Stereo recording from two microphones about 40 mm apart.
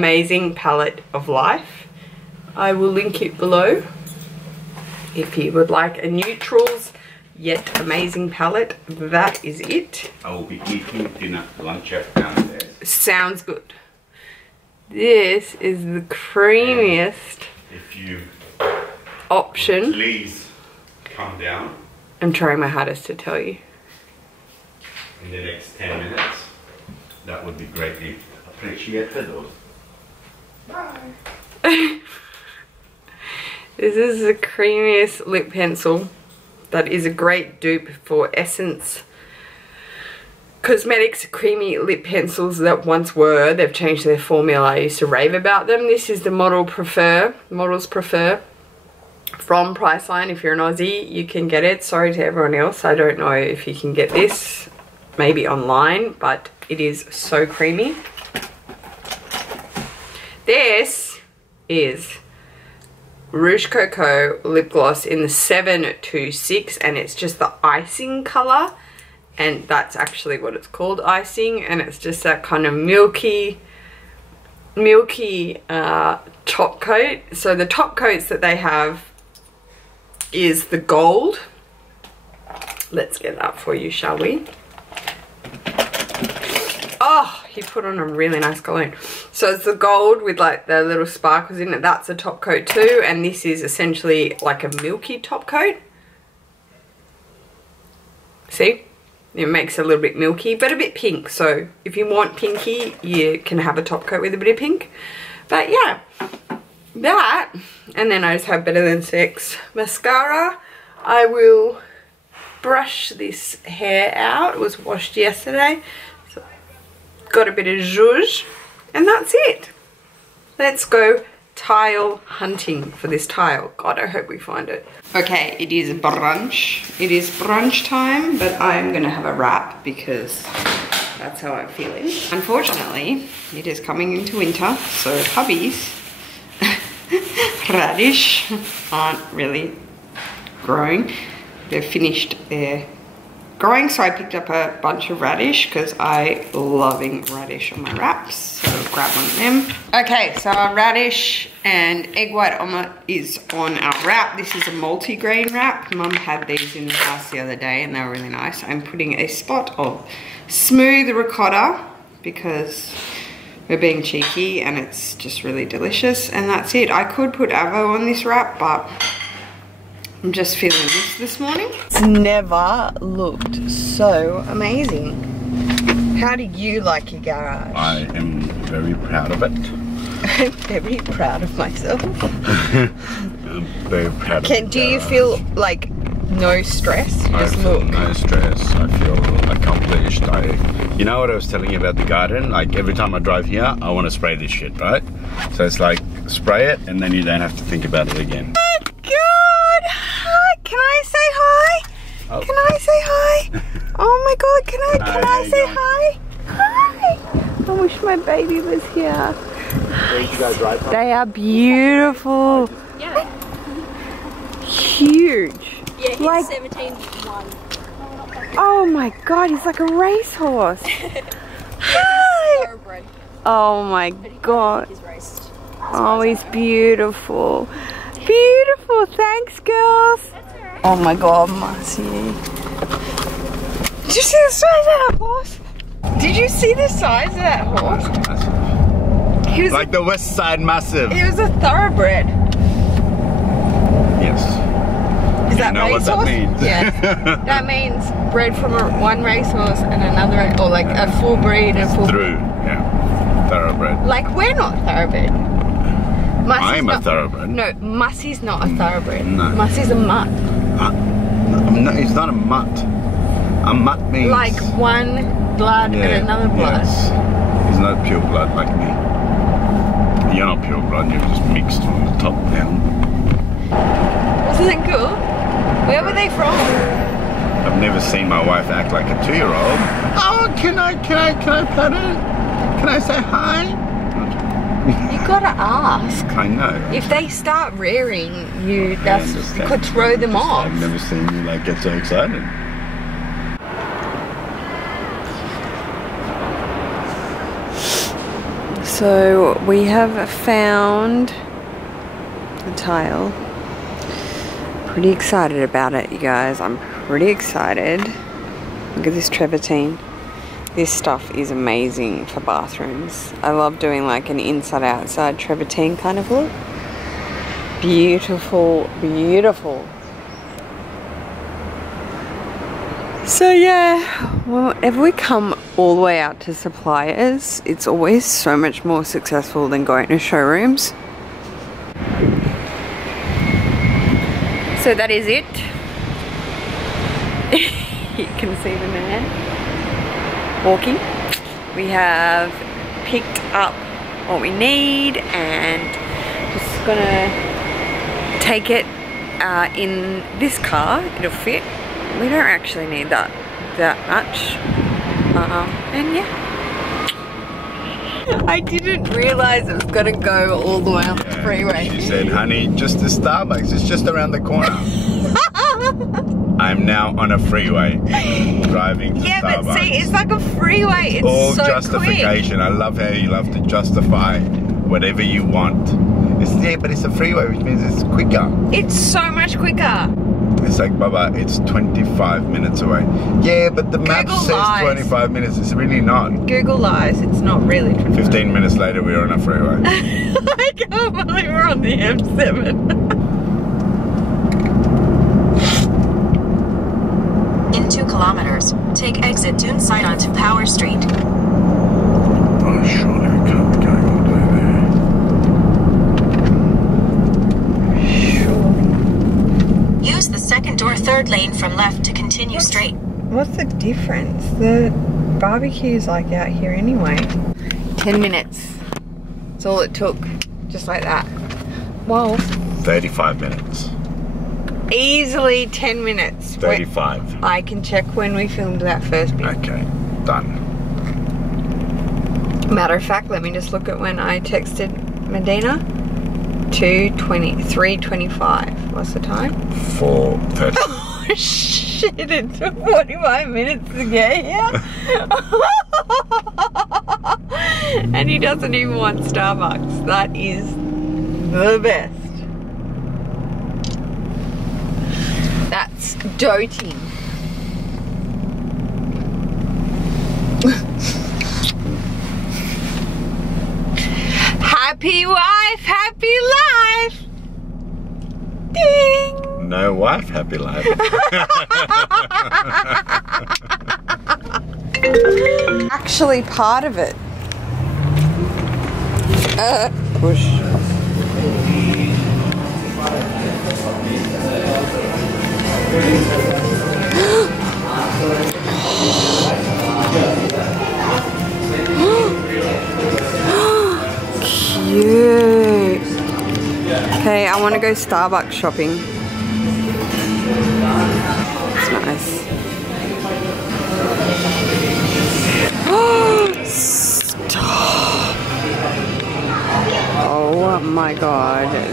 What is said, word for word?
Amazing palette of life. I will link it below if you would like a neutrals yet amazing palette. That is it. I will be eating dinner lunch downstairs. Sounds good. This is the creamiest if you option. Please come down. I'm trying my hardest to tell you. In the next ten minutes, that would be greatly appreciated. Bye. This is the creamiest lip pencil that is a great dupe for Essence Cosmetics creamy lip pencils that once were. They've changed their formula. I used to rave about them. This is the Model Prefer, Models Prefer from Priceline. If you're an Aussie, you can get it. Sorry to everyone else. I don't know if you can get this, maybe online, but it is so creamy. This is Rouge Coco lip gloss in the seven two six, and it's just the icing color, and that's actually what it's called, icing, and it's just that kind of milky milky uh, top coat. So the top coats that they have is the gold. Let's get that for you, shall we? Oh, he put on a really nice cologne. So it's the gold with like the little sparkles in it. That's a top coat too. And this is essentially like a milky top coat. See? It makes it a little bit milky, but a bit pink. So if you want pinky, you can have a top coat with a bit of pink. But yeah, that. And then I just have Better Than Sex mascara. I will brush this hair out. It was washed yesterday. Got a bit of zhuzh, and that's it. Let's go tile hunting for this tile. God, I hope we find it. Okay, it is brunch. It is brunch time, but I'm gonna have a wrap because that's how I'm feeling. Unfortunately, it is coming into winter, so hubbies, radish, aren't really growing. They've finished their growing, so I picked up a bunch of radish because I loving radish on my wraps, so grab one of them. Okay, so our radish and egg white omelette is on our wrap. This is a multi-grain wrap. Mum had these in the house the other day and they were really nice. I'm putting a spot of smooth ricotta because we're being cheeky and it's just really delicious, and that's it. I could put avo on this wrap, but I'm just feeling this this morning. It's never looked so amazing. How do you like your garage? I am very proud of it. I'm very proud of myself. I'm very proud Can, of it. Do you feel like no stress? You I just feel look. no stress. I feel accomplished. I, you know what I was telling you about the garden? Like every time I drive here, I want to spray this shit, right? So it's like spray it and then you don't have to think about it again. Can I say hi? Oh. Can I say hi? Oh my god, can I can hi, I say hi? Hi! I wish my baby was here. They are beautiful. Yeah. Huge. Yeah, he's like, seventeen one. Oh my god, he's like a racehorse. Hi! Oh my god. Oh, he's beautiful. Beautiful, thanks girls. Oh my god, Marcy. Did you see the size of that horse? Did you see the size of that horse? Massive. He was like a, the West Side Massive. He was a thoroughbred. Yes. Is that you know racehorse? What that means? Yes. That means bred from a, one racehorse and another, or like a full breed and full Through, yeah. Thoroughbred. Like we're not thoroughbred. I'm a thoroughbred. No. Massey's not a thoroughbred. No. Massey's a mutt. Uh, no, it's not a mutt. A mutt means... like one blood yeah, and another blood. Yes. There's no pure blood like me. You're not pure blood, you're just mixed from the top down. Wasn't that cool? Where were they from? I've never seen my wife act like a two-year-old. Oh, can I, can I, can I pet her? Can I say hi? You gotta ask. I know. If they start rearing you, that's you could throw them off. I've never seen you like get so excited. So we have found a tile. Pretty excited about it, you guys. I'm pretty excited. Look at this travertine. This stuff is amazing for bathrooms. I love doing like an inside-outside travertine kind of look. Beautiful, beautiful. So yeah, whenever we come all the way out to suppliers, it's always so much more successful than going to showrooms. So that is it. You can see the man walking. We have picked up what we need and just gonna take it uh, in this car. It'll fit. We don't actually need that that much. Uh, and yeah. I didn't realise it was gonna go all the way up yeah, the freeway. She said, honey, just the Starbucks, it's just around the corner. I'm now on a freeway driving to yeah, Starbucks. Yeah, but see, it's like a freeway. It's all so justification. Quick. I love how you love to justify whatever you want. It's yeah, but it's a freeway, which means it's quicker. It's so much quicker. It's like, Baba, it's twenty-five minutes away. Yeah, but the map says lies. twenty-five minutes. It's really not. Google lies. It's not really twenty-five. fifteen minutes later, we're on a freeway. I can't believe we're on the M seven. In two kilometers, take exit Doonside onto Power Street. Oh, surely we can't be going all the way there. Sure. Use the second door third lane from left to continue what's, straight. What's the difference? The barbecue's like out here anyway. Ten minutes. That's all it took. Just like that. Whoa. thirty-five minutes. Easily ten minutes. thirty-five. Wait, I can check when we filmed that first bit. Okay, done. Matter of fact, let me just look at when I texted Medina. two twenty, three twenty-five. What's the time? four thirty. Oh shit, it took forty-five minutes to get here. And he doesn't even want Starbucks. That is the best. That's doting. Happy wife, happy life. Ding. No wife, happy life. Actually part of it. Uh, push. Cute. Okay, I want to go Starbucks shopping. It's nice. Stop. Oh my god.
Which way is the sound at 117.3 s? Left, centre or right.
Centre.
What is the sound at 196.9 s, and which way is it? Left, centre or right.
Speech, left.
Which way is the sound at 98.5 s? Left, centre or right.
Centre.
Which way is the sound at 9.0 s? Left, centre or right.
Centre.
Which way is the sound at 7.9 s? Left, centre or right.
Centre.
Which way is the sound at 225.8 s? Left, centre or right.
Right.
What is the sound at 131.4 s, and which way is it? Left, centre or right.
Speech, centre.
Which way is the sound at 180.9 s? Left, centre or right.
Centre.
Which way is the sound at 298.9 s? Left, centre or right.
Centre.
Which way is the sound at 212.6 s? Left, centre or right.
Left.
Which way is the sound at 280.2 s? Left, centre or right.
Left.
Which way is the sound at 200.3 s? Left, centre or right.
Left.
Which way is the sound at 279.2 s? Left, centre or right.
Left.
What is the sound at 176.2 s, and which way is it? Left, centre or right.
Speech, right.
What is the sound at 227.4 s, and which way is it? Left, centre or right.
Speech, right.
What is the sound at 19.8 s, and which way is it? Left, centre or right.
Speech, right.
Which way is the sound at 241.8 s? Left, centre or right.
Centre.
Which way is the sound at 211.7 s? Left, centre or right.
Right.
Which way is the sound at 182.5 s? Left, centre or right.
Left.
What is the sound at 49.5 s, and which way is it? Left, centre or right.
Speech, centre.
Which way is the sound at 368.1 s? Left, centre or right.
Right.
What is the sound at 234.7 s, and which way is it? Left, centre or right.
Speech, left.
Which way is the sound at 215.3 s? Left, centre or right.
Right.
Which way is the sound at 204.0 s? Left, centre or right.
Left.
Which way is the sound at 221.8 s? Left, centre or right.
Centre.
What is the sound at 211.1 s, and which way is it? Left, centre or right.
Speech, right.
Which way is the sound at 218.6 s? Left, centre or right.
Right.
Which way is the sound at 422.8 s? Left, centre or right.
Centre.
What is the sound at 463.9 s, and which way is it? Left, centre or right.
Vehicle, right.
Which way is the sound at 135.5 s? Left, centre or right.
Centre.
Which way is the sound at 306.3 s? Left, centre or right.
Centre.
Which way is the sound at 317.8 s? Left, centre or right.
Centre.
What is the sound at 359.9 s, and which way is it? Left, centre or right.
Speech, right.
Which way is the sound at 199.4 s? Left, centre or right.
Right.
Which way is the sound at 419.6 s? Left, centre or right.
Right.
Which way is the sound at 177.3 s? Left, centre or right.
Centre.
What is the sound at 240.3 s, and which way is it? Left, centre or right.
Speech, centre.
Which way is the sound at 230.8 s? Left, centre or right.
Centre.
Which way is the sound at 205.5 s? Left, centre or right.
Right.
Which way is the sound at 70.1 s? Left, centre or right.
Centre.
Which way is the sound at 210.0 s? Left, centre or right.
Right.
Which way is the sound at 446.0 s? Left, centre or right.
Centre.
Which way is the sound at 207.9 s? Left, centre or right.
Right.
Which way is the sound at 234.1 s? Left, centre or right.
Centre.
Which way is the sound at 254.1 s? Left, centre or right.
Centre.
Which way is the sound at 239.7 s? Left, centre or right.
Left.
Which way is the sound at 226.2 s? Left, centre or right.
Right.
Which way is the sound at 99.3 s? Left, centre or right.
Centre.